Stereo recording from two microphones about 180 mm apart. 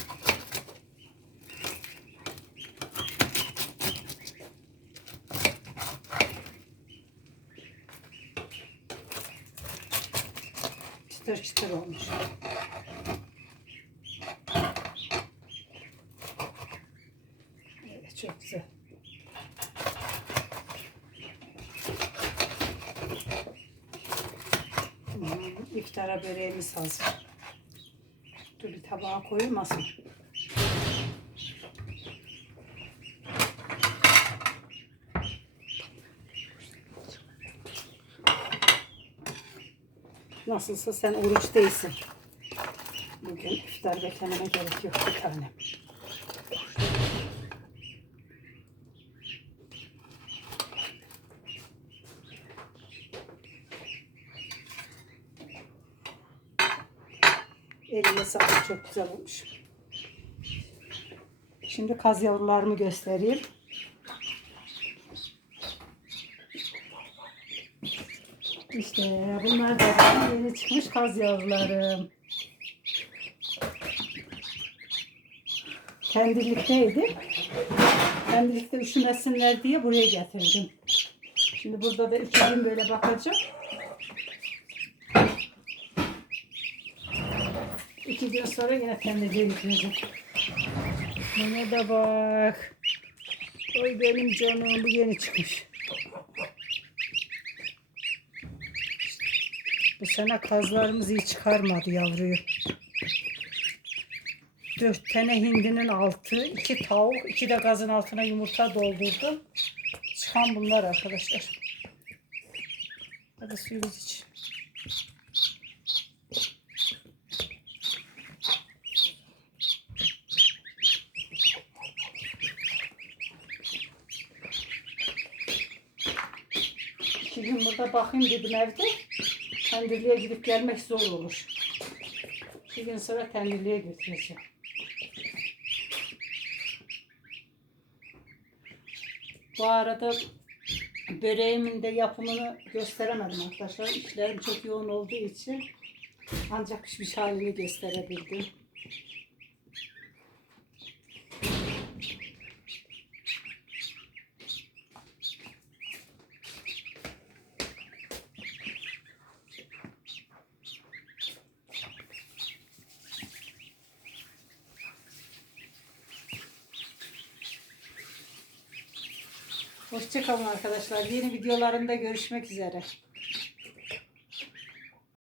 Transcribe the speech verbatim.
Çıtır çıtır olmuş. Evet, çok güzel. Hmm, iftara böreğimiz hazır. Dur bir tabağa koyulmasın. Nasılsa sen oruç değilsin. Bugün iftar beklemene gerek yok bir tane. Eline sağlık, çok güzel olmuş. Şimdi kaz yavrularımı göstereyim. İşte bunlar da yeni çıkmış kaz yavrularım. Kendilikteydi. Kendilikte üşümesinler diye buraya getirdim. Şimdi burada da iki gün böyle bakacağım. İki gün sonra yine temizliğe gideceğim. Buna da bak. Oy benim canım, bu yeni çıkmış. Bu sene kazlarımız iyi çıkarmadı yavruyu. Dört tane hindinin altı, iki tavuk, iki de gazın altına yumurta doldurdum. Çıkan bunlar arkadaşlar. Hadi suyumuz iç. İki gün burada bakayım dedim evde. Tendirliğe gidip gelmek zor olur. İki gün sonra tendirliğe götüreceğim. Bu arada böreğimin de yapımını gösteremedim arkadaşlar. İşlerim çok yoğun olduğu için ancak pişmiş halini gösterebildim. Hoşça kalın arkadaşlar. Yeni videolarında görüşmek üzere.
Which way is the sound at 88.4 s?
25° left (ahead or behind).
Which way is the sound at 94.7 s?
45° left (ahead or behind).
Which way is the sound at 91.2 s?
10° left (ahead or behind).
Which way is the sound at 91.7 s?
40° left (ahead or behind).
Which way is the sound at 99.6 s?
50° left (ahead or behind).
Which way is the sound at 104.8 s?
60° left (ahead or behind).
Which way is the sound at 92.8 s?
45° left (ahead or behind).